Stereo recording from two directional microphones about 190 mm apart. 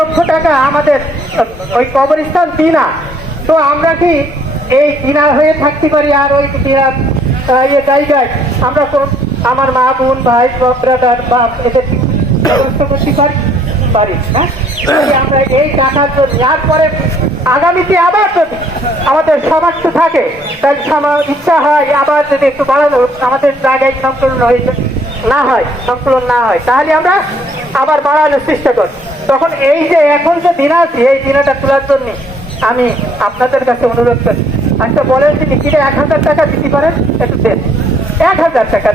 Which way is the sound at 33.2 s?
5° right (ahead or behind).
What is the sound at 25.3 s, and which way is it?
A woman's voice, centre (ahead or behind).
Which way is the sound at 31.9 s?
Centre (ahead or behind).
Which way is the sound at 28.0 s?
15° right (ahead or behind).